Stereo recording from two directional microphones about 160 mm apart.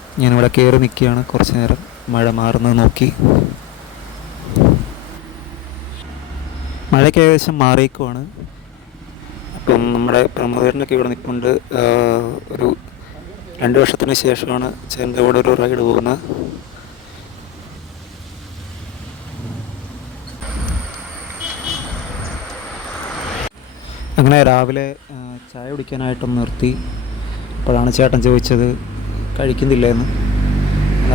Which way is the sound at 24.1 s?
90° left.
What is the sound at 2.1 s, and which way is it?
Speech, 90° left.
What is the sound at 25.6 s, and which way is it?
Speech, 30° left (ahead or behind).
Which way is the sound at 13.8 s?
90° left.